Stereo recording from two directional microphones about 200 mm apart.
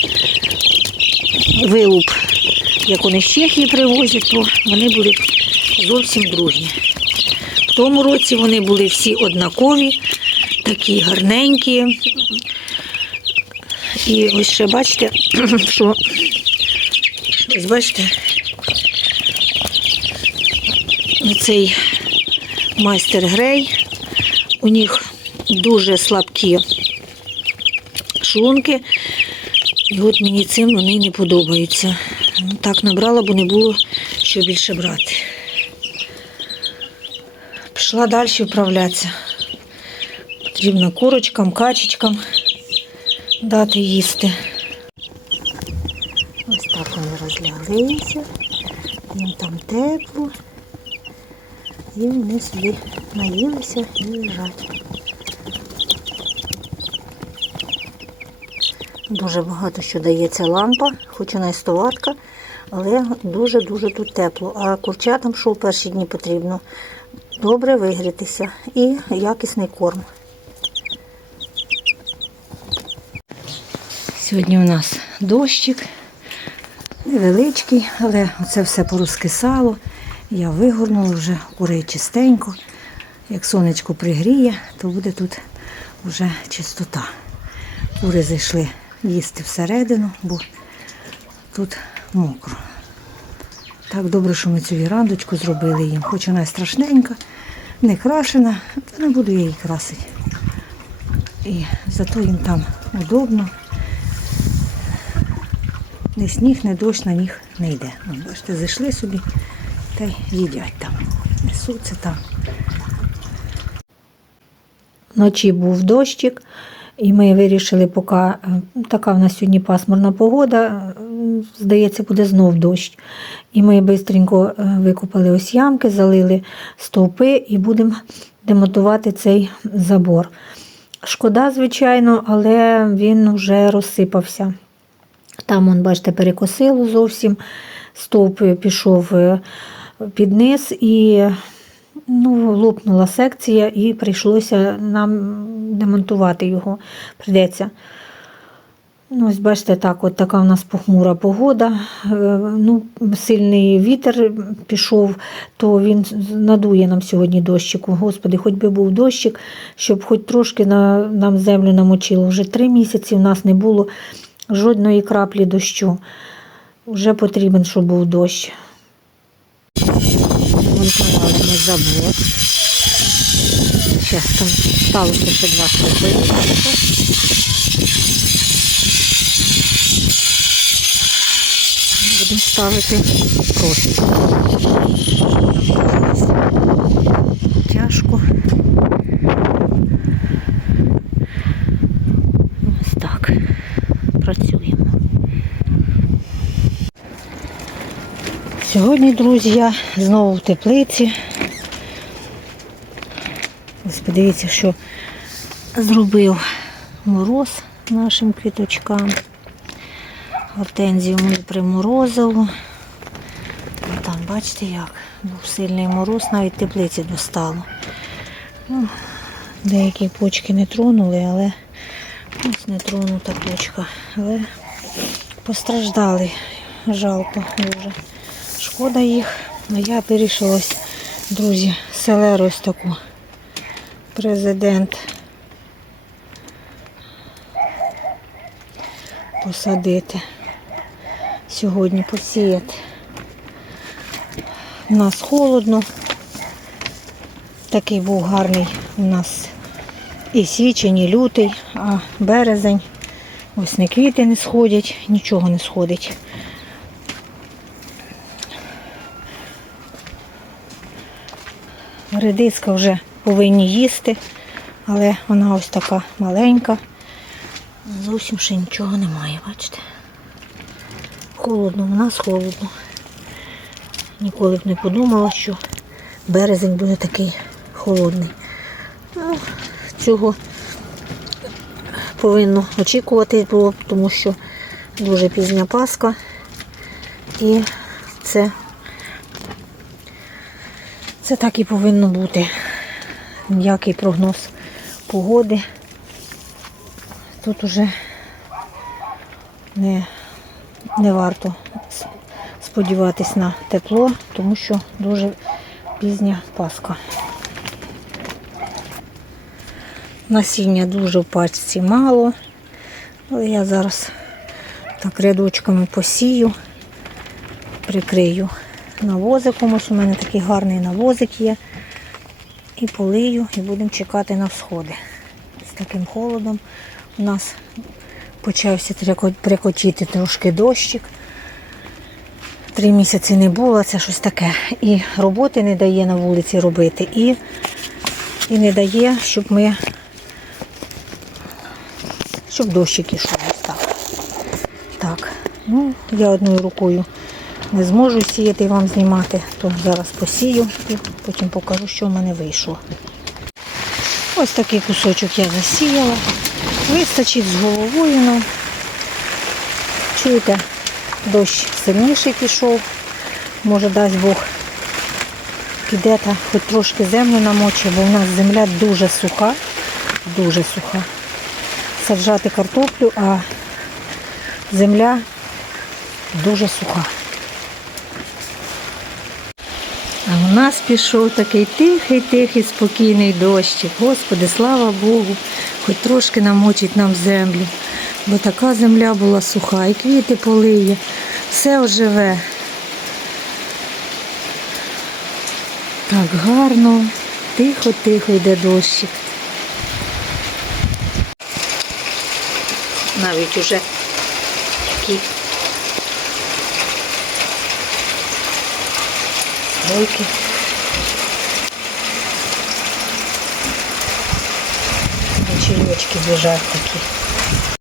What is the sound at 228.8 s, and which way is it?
Speech, centre (ahead or behind).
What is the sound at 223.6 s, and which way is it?
Speech, centre (ahead or behind).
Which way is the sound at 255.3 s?
Centre (ahead or behind).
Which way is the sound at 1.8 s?
10° right (ahead or behind).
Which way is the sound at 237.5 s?
55° left (ahead or behind).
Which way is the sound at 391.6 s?
15° right (ahead or behind).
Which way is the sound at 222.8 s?
Centre (ahead or behind).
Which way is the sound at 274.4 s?
5° right (ahead or behind).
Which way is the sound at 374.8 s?
5° left (ahead or behind).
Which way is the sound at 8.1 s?
Centre (ahead or behind).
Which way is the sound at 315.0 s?
10° left (ahead or behind).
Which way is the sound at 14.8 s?
10° left (ahead or behind).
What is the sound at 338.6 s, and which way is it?
Speech, 10° left (ahead or behind).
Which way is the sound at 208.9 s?
65° left (ahead or behind).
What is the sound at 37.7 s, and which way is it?
Speech, centre (ahead or behind).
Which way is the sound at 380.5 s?
Centre (ahead or behind).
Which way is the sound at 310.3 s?
10° left (ahead or behind).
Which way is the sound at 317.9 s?
10° left (ahead or behind).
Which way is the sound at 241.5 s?
Centre (ahead or behind).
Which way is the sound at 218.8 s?
10° left (ahead or behind).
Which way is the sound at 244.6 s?
Centre (ahead or behind).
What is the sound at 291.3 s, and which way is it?
Speech, 10° right (ahead or behind).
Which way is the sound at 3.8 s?
5° left (ahead or behind).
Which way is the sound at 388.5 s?
10° right (ahead or behind).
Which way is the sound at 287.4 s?
15° right (ahead or behind).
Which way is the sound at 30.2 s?
Centre (ahead or behind).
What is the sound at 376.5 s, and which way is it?
Speech, 5° left (ahead or behind).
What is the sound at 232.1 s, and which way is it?
Speech, centre (ahead or behind).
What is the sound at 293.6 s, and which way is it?
Speech, 5° left (ahead or behind).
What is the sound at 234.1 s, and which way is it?
Speech, 5° left (ahead or behind).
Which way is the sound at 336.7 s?
10° left (ahead or behind).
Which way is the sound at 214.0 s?
5° right (ahead or behind).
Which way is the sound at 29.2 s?
30° right (ahead or behind).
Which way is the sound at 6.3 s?
Centre (ahead or behind).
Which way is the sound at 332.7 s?
10° left (ahead or behind).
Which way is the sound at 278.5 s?
15° right (ahead or behind).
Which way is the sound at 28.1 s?
Centre (ahead or behind).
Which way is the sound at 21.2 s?
Centre (ahead or behind).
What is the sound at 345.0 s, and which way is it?
Whispering, 5° right (ahead or behind).